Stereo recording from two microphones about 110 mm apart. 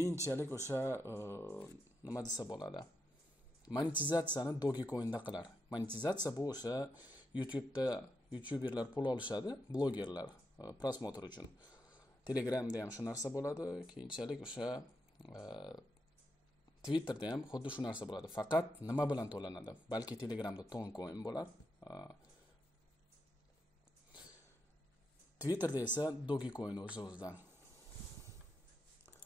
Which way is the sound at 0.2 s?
25° left (ahead or behind).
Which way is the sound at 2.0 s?
30° left (ahead or behind).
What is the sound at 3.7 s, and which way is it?
Speech, 45° left (ahead or behind).